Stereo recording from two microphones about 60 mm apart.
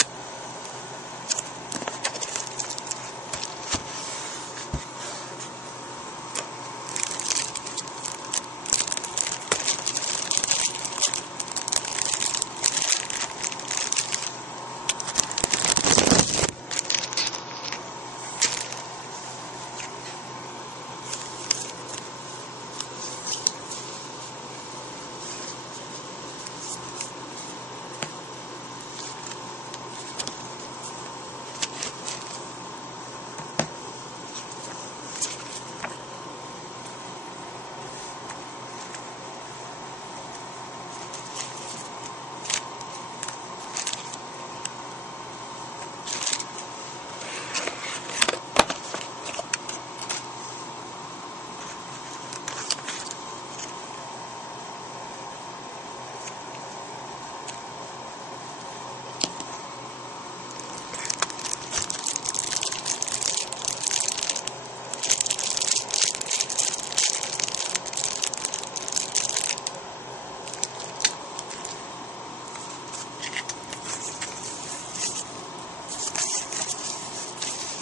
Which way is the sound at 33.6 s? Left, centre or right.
Left.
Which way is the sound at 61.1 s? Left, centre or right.
Centre.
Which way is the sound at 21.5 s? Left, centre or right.
Left.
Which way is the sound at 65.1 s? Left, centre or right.
Centre.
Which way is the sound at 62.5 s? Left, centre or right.
Centre.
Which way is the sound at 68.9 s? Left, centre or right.
Centre.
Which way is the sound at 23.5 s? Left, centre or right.
Left.